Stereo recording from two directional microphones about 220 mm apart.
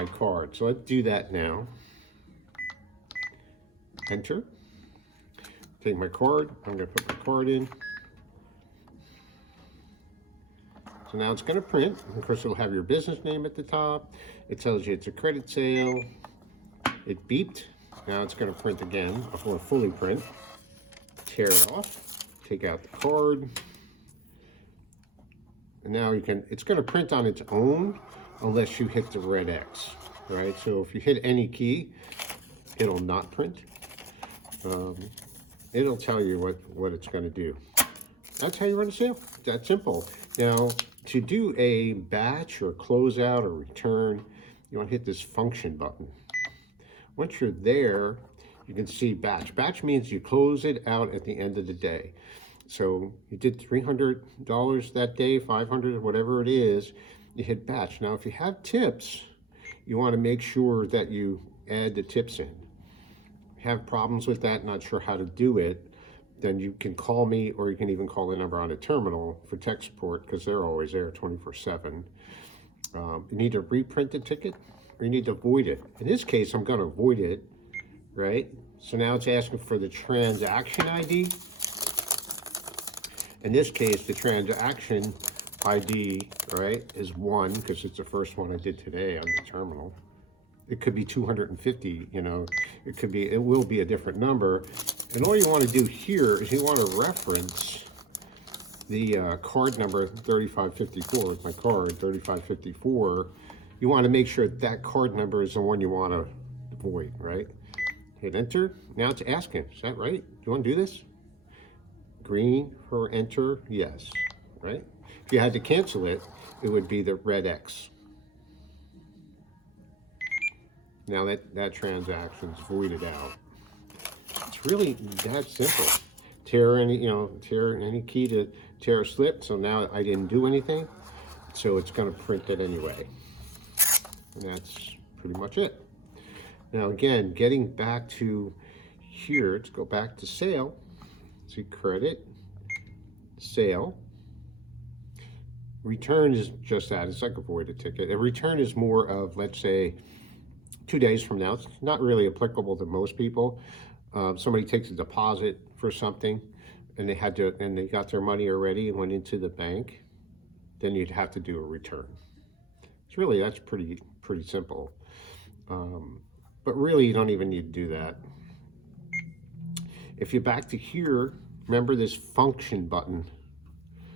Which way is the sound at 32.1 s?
10° right (ahead or behind).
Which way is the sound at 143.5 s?
25° right (ahead or behind).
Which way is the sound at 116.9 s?
30° right (ahead or behind).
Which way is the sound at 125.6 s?
10° right (ahead or behind).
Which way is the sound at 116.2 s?
10° right (ahead or behind).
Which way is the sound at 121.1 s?
30° right (ahead or behind).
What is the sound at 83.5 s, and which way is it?
Speech, 30° right (ahead or behind).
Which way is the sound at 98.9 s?
30° right (ahead or behind).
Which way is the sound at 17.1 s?
30° right (ahead or behind).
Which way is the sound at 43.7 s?
30° right (ahead or behind).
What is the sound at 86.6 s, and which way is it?
Speech, 25° right (ahead or behind).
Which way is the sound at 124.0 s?
10° right (ahead or behind).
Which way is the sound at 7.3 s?
30° right (ahead or behind).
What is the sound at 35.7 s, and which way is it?
Speech, 30° right (ahead or behind).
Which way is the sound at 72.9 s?
30° right (ahead or behind).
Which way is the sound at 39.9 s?
15° right (ahead or behind).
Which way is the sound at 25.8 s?
30° right (ahead or behind).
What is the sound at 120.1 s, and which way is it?
Alarm clock, 5° right (ahead or behind).